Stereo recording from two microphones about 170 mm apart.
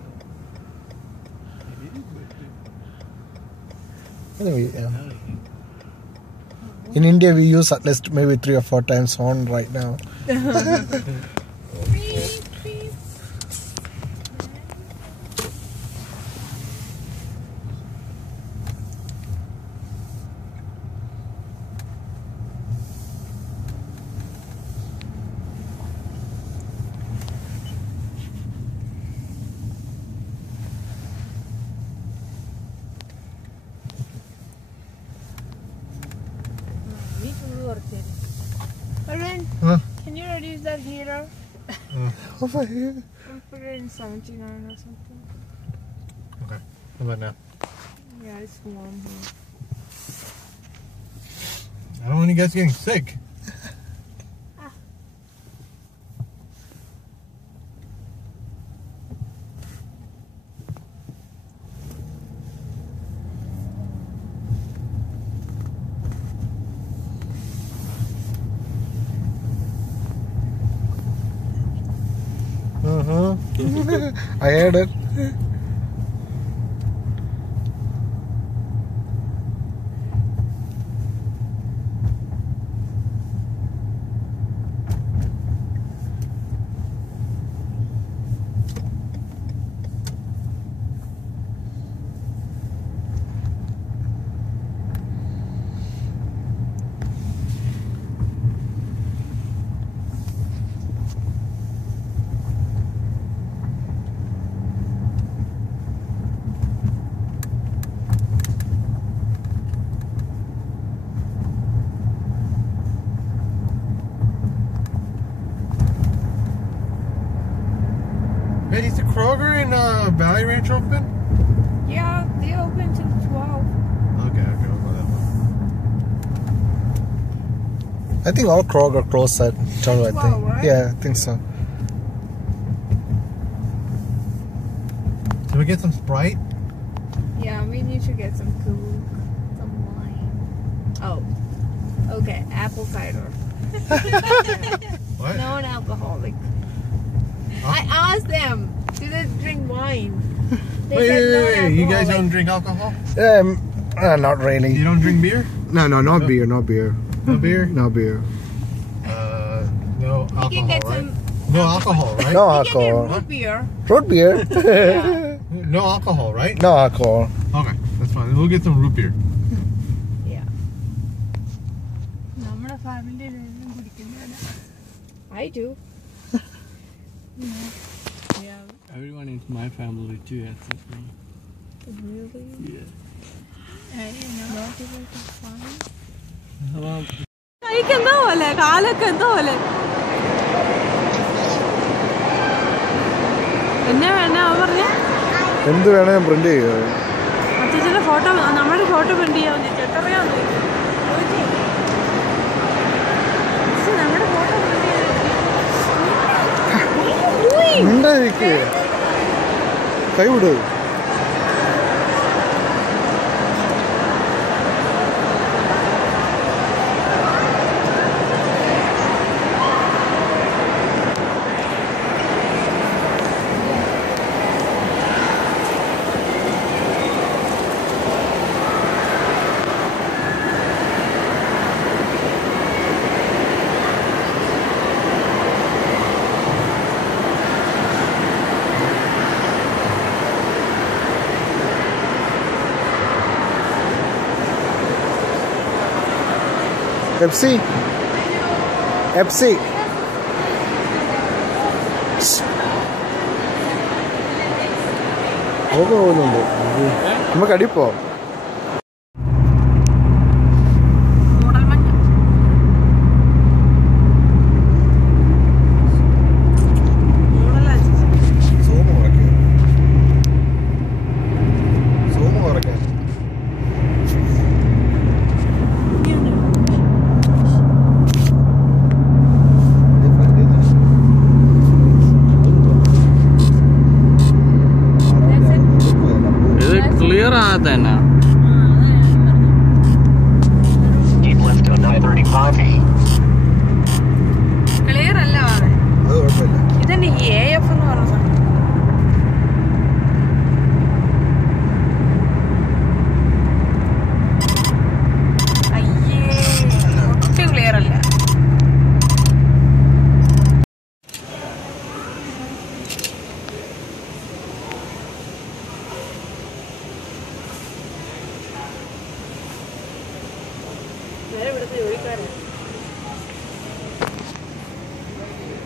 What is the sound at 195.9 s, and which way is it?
Speech, centre (ahead or behind).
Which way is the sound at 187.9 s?
10° right (ahead or behind).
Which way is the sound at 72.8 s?
40° right (ahead or behind).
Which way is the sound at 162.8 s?
15° right (ahead or behind).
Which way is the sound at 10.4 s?
20° right (ahead or behind).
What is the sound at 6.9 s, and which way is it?
Speech, 30° right (ahead or behind).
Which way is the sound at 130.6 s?
20° right (ahead or behind).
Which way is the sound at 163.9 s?
25° right (ahead or behind).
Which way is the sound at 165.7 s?
55° right (ahead or behind).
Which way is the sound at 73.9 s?
10° right (ahead or behind).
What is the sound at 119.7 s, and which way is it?
Speech, 75° right (ahead or behind).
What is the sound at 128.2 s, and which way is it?
Speech, 20° right (ahead or behind).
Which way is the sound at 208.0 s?
15° right (ahead or behind).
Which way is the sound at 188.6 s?
5° left (ahead or behind).